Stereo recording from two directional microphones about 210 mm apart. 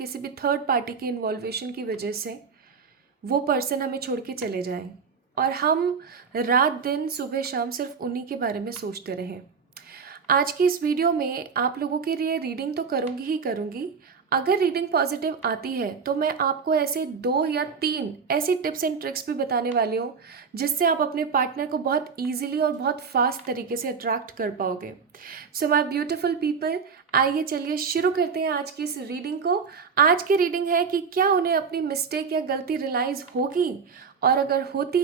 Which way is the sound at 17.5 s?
50° right (ahead or behind).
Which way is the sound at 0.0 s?
45° right (ahead or behind).